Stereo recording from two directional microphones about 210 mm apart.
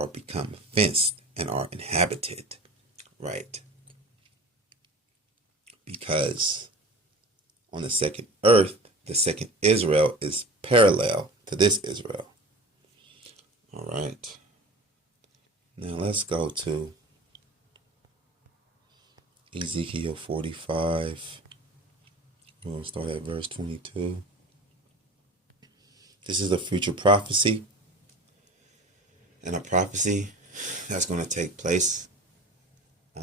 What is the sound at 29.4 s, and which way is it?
Speech, 35° right (ahead or behind).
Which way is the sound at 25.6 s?
15° right (ahead or behind).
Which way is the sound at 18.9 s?
20° right (ahead or behind).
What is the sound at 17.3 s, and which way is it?
Chewing, 20° right (ahead or behind).